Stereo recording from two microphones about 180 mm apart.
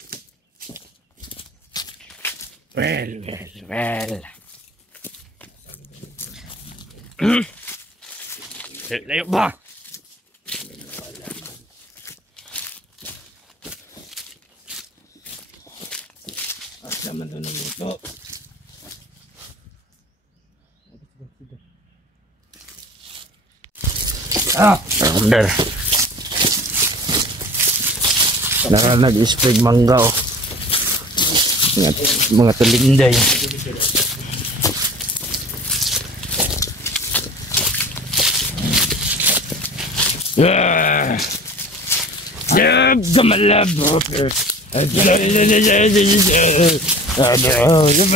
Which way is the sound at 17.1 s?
35° left (ahead or behind).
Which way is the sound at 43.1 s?
30° left (ahead or behind).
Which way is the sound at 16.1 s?
10° left (ahead or behind).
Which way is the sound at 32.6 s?
Centre (ahead or behind).